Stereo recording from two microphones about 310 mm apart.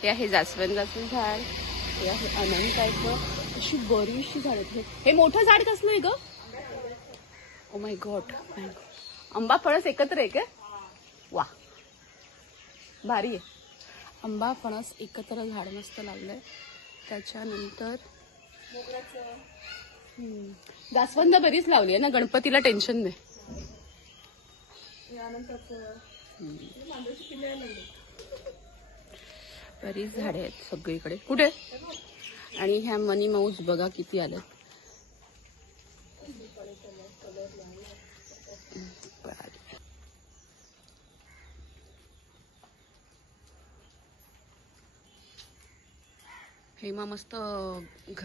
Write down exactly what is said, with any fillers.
हे आहे जास्वंदाचं झाड, हे आहे अनंताचं, अशी बरीचशी झाड आहेत. हे मोठं झाड कसलं आहे ग? ओ माय गॉड, आंबा फणस एकत्र आहे का? वा भारी आहे. आंबा फणस एकत्र झाड मस्त लागलंय. त्याच्यानंतर जास्वंद बरीच लावली आहे ना, गणपतीला टेन्शन नाही. बरीच झाडे आहेत सगळीकडे. कुठे? आणि ह्या मनी माऊस बघा किती आले. हेमा मस्त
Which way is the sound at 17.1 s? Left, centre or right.
Centre.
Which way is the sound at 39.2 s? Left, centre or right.
Centre.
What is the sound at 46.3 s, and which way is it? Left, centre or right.
Speech, centre.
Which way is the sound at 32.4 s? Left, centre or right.
Centre.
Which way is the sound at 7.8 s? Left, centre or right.
Centre.